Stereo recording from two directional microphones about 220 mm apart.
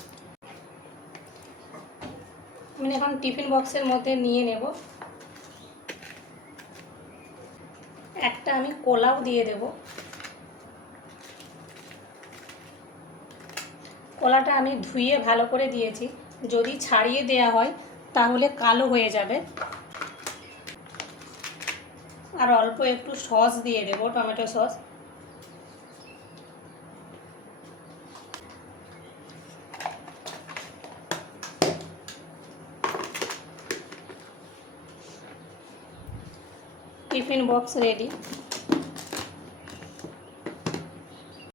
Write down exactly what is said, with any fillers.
আমি এখন টিফিন বক্সের মধ্যে নিয়ে নেব। একটা আমি কলাও দিয়ে দেব। কলাটা আমি ধুয়ে ভালো করে দিয়েছি, যদি ছাড়িয়ে দেয়া হয় তাহলে কালো হয়ে যাবে। আর অল্প একটু সস দিয়ে দেব, tomato sauce. Tiffin box ready.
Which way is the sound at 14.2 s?
30° left (ahead or behind).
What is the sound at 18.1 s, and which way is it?
A woman's voice, 15° left (ahead or behind).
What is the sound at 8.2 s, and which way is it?
A woman's voice, 35° left (ahead or behind).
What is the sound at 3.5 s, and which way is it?
A woman's voice, 30° left (ahead or behind).